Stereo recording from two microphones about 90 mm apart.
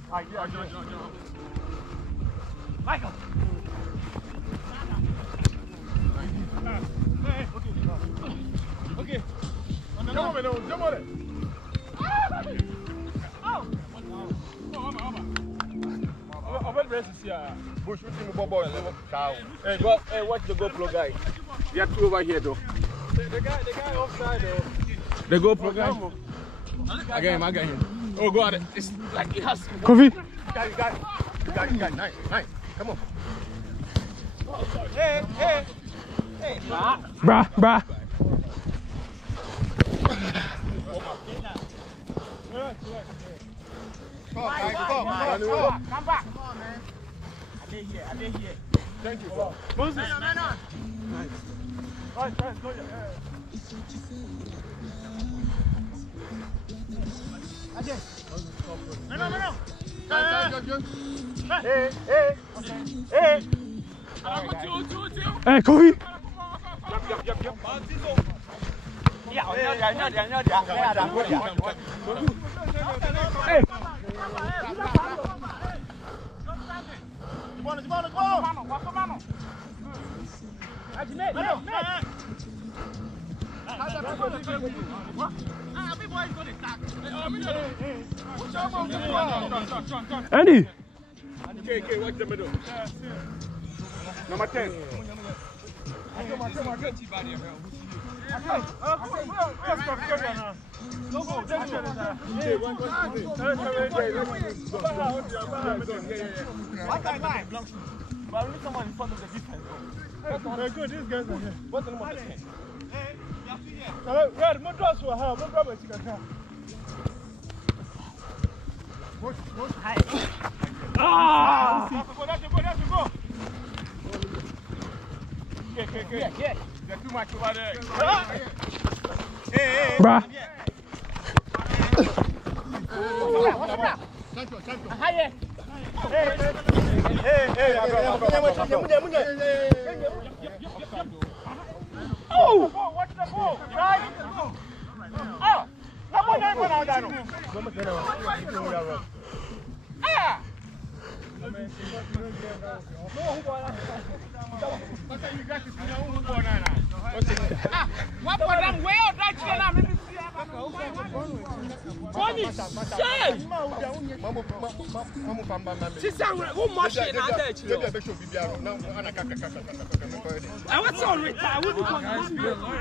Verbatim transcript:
Right, yeah, yeah, yeah, yeah. Michael! Hey, okay. Okay. Jump on it, jump on it. Oh! I'm going to see a bush with him. Hey, hey, watch the GoPro guy. They are two over here, though. The, the guy, the guy offside, though. The GoPro guy. I got him, I got him. Oh, go at it. It's like it has. Coffee? You got it, you got it. You got it, you got it. Nice, nice. Come on. Hey, hey. Hey, brah. Brah, brah. Come on, guys, come on, come on, come back. Come on, man. I did here, I did here. Thank you, bro. Moses. Man on, man on. Nice. Right, right, go here. I did. Man on, man on. Hey, hey, hey. Hey, Kobe. Yep, yep, yep, yep. Yeah, yeah, yeah, yeah, yeah, yeah, yeah. Hey. Gimana, gimana, gimana? Waktu mana? Aji nih, nih, nih. Andy. Okay, okay, watch the middle. Number ten. But we need someone in front of the defense. Very good, these guys are here. What's the number ten? Hey, you have to hear. Hello, yeah, the Madras will have. What problem is it? Push, push. Ah! Go, that's it, go, that's it, go. Okay, okay, okay. Yeah, yeah. There's too much over there. Ah! Hey, hey, bruh. What's up? Sancho, Sancho. Hi, hey. Hey, hey, hey, oh! Watch the ball! Right! Oh! Come on, come on, Dano! Ah! What for them? Where are they? Tony, say! She's a machine out there. I was so retired.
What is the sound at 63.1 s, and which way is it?
Speech, 20° right (ahead or behind).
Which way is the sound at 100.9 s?
5° left (ahead or behind).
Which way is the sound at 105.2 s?
25° right (ahead or behind).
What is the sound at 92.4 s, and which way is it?
Speech, 10° right (ahead or behind).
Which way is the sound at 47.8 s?
15° right (ahead or behind).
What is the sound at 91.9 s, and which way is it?
Speech, 25° right (ahead or behind).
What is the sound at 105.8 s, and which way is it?
Speech, 25° right (ahead or behind).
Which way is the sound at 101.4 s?
10° right (ahead or behind).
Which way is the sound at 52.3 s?
20° right (ahead or behind).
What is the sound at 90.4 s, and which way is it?
Speech, 15° right (ahead or behind).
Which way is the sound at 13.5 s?
10° right (ahead or behind).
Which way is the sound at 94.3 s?
25° right (ahead or behind).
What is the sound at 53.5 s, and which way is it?
Speech, centre (ahead or behind).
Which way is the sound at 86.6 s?
5° right (ahead or behind).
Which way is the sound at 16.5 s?
20° right (ahead or behind).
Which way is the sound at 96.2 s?
20° right (ahead or behind).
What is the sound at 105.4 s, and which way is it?
Speech, 15° right (ahead or behind).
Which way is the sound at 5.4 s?
5° right (ahead or behind).